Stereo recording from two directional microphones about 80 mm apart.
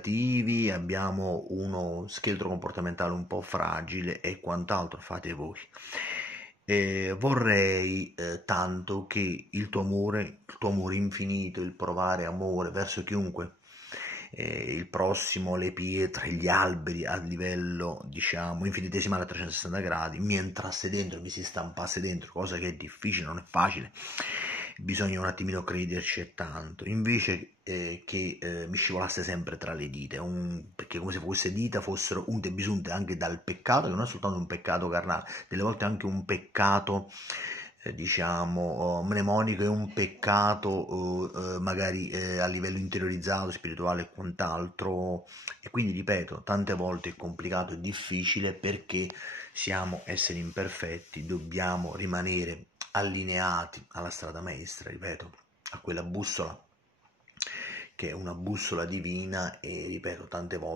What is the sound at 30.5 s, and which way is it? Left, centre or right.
Speech, right.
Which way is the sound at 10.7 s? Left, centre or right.
Right.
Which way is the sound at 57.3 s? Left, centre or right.
Right.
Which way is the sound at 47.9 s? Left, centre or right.
Right.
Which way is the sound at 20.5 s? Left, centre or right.
Right.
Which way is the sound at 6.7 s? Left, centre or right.
Right.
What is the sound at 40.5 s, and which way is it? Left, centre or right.
Speech, right.